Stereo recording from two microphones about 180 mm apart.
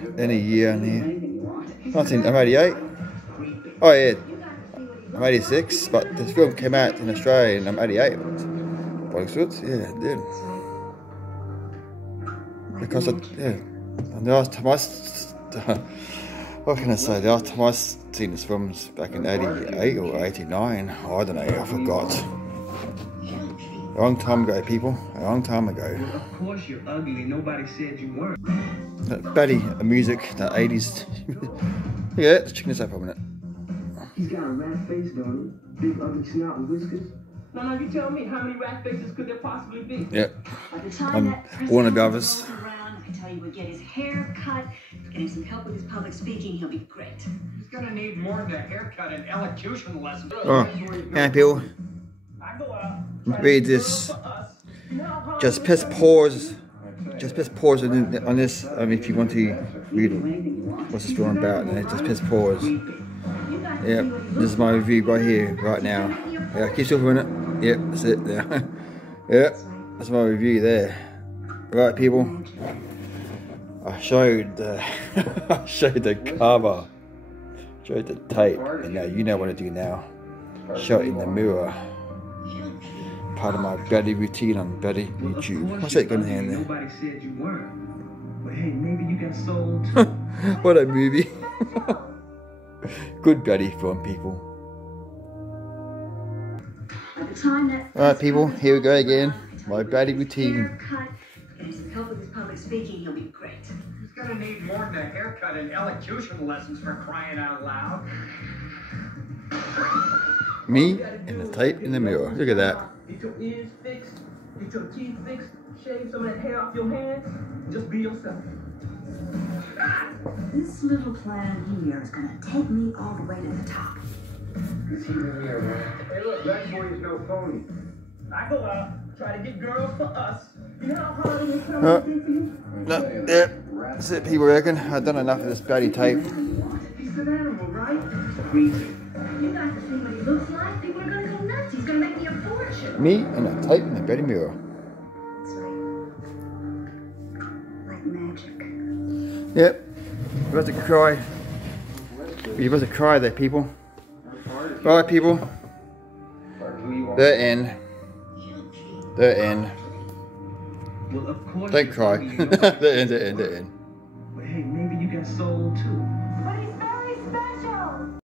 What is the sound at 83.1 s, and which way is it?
Speech, 5° left (ahead or behind).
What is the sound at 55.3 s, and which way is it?
A man's voice, 5° left (ahead or behind).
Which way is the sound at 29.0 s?
Centre (ahead or behind).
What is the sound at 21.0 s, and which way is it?
Speech, 10° left (ahead or behind).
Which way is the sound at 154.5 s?
10° left (ahead or behind).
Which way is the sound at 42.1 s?
10° left (ahead or behind).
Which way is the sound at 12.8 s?
10° left (ahead or behind).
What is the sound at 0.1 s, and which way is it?
Speech, 10° left (ahead or behind).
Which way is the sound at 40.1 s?
10° left (ahead or behind).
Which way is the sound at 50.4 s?
5° right (ahead or behind).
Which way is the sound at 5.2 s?
10° left (ahead or behind).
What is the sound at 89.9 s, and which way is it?
Speech, centre (ahead or behind).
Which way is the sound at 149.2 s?
25° left (ahead or behind).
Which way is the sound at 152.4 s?
5° left (ahead or behind).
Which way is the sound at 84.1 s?
5° left (ahead or behind).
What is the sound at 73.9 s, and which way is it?
Speech, 10° left (ahead or behind).